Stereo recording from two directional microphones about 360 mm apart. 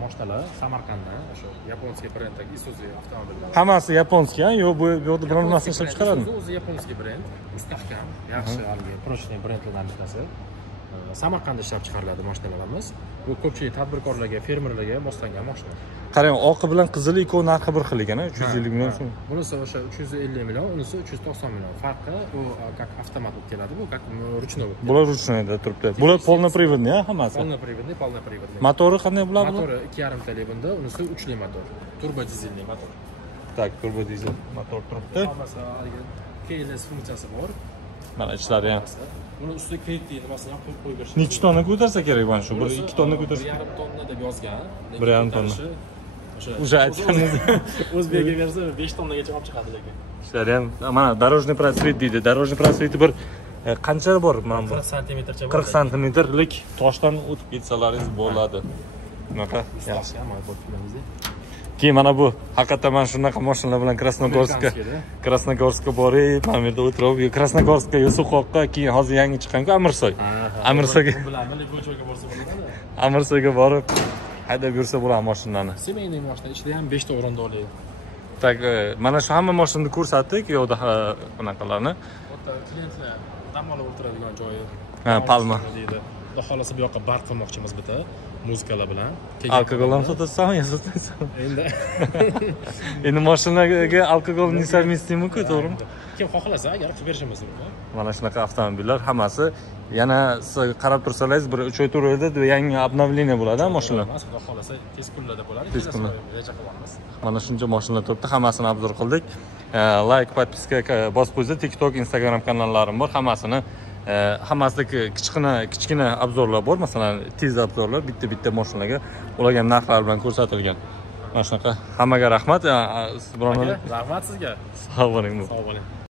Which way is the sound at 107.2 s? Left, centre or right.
Centre.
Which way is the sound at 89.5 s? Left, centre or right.
Centre.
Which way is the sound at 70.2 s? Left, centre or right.
Right.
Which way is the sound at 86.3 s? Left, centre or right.
Centre.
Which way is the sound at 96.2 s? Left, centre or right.
Left.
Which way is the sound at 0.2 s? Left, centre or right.
Right.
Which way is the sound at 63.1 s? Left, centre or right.
Centre.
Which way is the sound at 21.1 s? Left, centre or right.
Right.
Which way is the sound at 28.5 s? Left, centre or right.
Centre.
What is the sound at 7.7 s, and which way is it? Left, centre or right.
Speech, right.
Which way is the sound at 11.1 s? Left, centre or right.
Right.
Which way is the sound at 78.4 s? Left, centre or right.
Centre.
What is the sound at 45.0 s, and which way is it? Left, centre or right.
A man's voice, centre.